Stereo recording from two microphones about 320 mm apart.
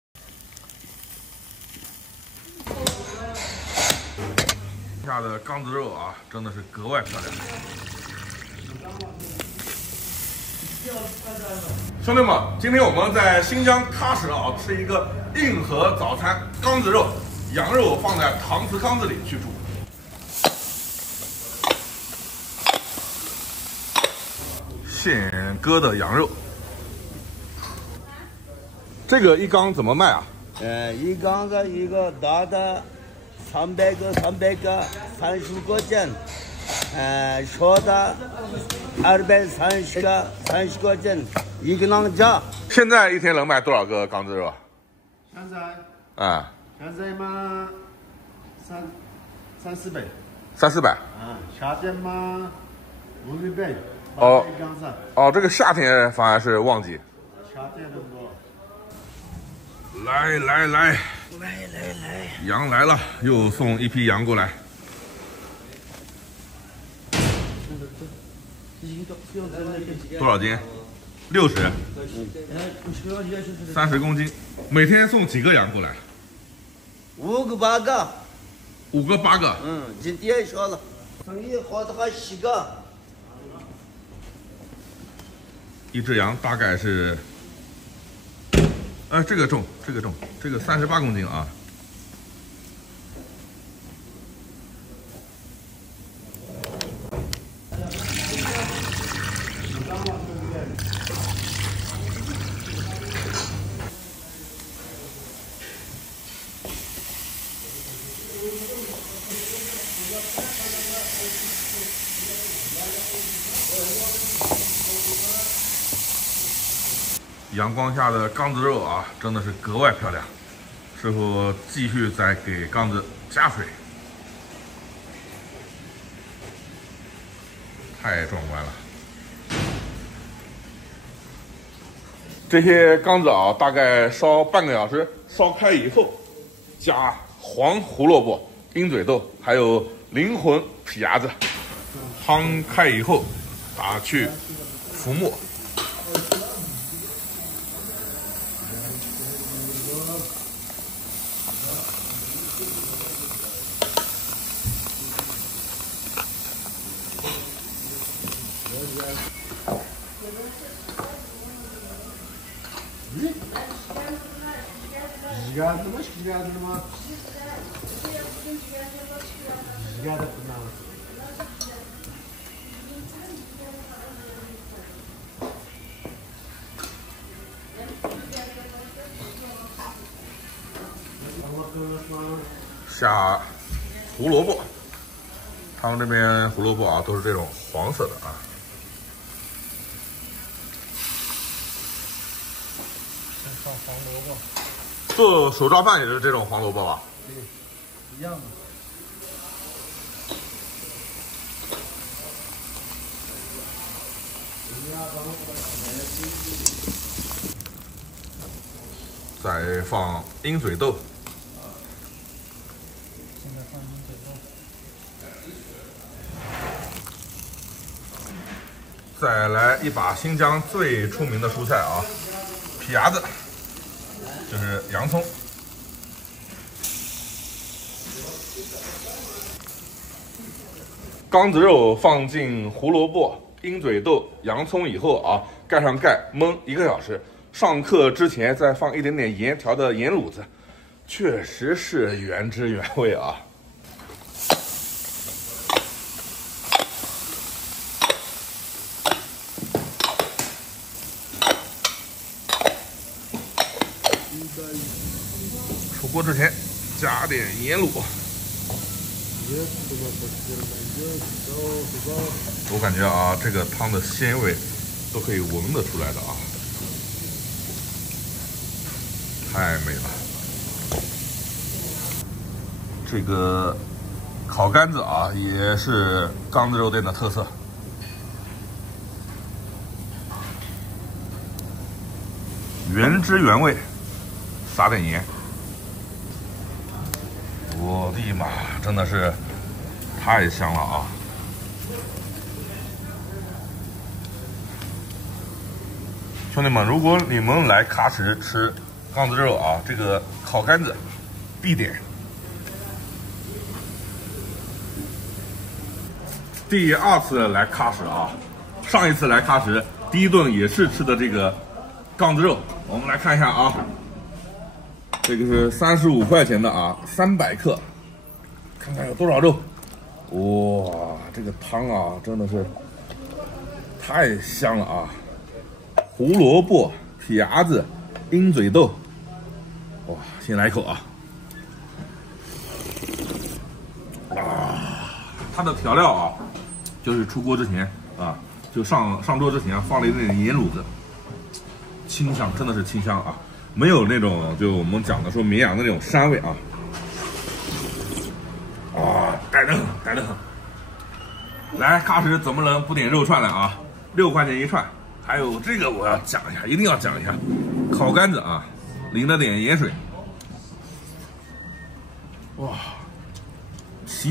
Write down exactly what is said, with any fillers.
下的缸子肉啊，真的是格外漂亮。兄弟们，今天我们在新疆喀什啊吃一个硬核早餐，缸子肉，羊肉放在搪瓷缸子里去煮。现割的羊肉，这个一缸怎么卖啊？呃，一缸的一个大的。 三百个，三百个，三十块钱。呃，小的二百三十个，三十块钱一个囊价。现在一天能卖多少个缸子肉？现在啊，现在嘛，三三四百。三四百。啊，夏天嘛，五六百。哦。哦，这个夏天反而是旺季。夏天差不多。来来来。 来来来，羊来了，又送一批羊过来。多少斤？六十。三十公斤。每天送几个羊过来？五个八个。五个八个。嗯，今天少了。生意好的话十个。一只羊大概是。 呃，这个重，这个重，这个三十八公斤啊！阳光下的缸子肉啊，真的是格外漂亮。师傅继续再给缸子加水，太壮观了。这些缸子啊，大概烧半个小时，烧开以后，加黄胡萝卜、鹰嘴豆，还有灵魂皮牙子，汤开以后，打去浮沫。 Geldi mi? Geldi mi? Geldi mi? 下胡萝卜，他们这边胡萝卜啊都是这种黄色的啊。 放黄萝卜，做手抓饭也是这种黄萝卜吧？对。 Yum.再放鹰嘴豆。现在放鹰嘴豆。再来一把新疆最出名的蔬菜啊，皮牙子，就是洋葱。 缸子肉放进胡萝卜、鹰嘴豆、洋葱以后啊，盖上盖焖一个小时。上课之前再放一点点盐调的盐卤子，确实是原汁原味啊。出锅之前加点盐卤。 我感觉啊，这个汤的鲜味都可以闻得出来的啊，太美了。这个烤干子啊，也是缸子肉店的特色。原汁原味，撒点盐。 我的妈，真的是太香了啊！兄弟们，如果你们来喀什吃缸子肉啊，这个烤干子必点。第二次来喀什啊，上一次来喀什第一顿也是吃的这个缸子肉，我们来看一下啊。 这个是三十五块钱的啊，三百克，看看有多少肉。哇，这个汤啊，真的是太香了啊！胡萝卜、皮牙子、鹰嘴豆，哇，先来一口啊！啊，它的调料啊，就是出锅之前啊，就上上桌之前放了一点盐卤子，清香，真的是清香啊！ 没有那种就我们讲的说绵阳的那种膻味啊，啊，带得很，带得很。来喀什怎么能不点肉串了啊？六块钱一串。还有这个我要讲一下，一定要讲一下，烤干子啊，淋了点盐水，哇。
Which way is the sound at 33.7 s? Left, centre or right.
Centre.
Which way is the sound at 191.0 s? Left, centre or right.
Centre.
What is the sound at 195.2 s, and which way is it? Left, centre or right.
Speech, centre.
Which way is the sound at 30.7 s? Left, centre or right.
Centre.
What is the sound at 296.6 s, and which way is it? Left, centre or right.
Speech, centre.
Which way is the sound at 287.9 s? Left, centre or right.
Centre.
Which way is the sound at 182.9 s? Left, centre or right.
Centre.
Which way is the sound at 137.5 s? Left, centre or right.
Centre.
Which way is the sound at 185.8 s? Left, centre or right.
Centre.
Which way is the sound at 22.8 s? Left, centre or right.
Centre.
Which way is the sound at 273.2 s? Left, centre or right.
Centre.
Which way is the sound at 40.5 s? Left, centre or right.
Centre.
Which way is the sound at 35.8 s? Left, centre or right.
Centre.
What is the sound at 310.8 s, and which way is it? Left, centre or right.
Speech, left.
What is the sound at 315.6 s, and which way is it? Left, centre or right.
Speech, centre.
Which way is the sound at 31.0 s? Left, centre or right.
Centre.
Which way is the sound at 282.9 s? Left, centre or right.
Centre.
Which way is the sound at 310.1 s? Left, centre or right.
Centre.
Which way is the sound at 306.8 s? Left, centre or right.
Centre.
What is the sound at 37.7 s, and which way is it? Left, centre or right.
A man's voice, centre.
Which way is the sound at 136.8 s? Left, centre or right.
Centre.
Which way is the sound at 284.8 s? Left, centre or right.
Centre.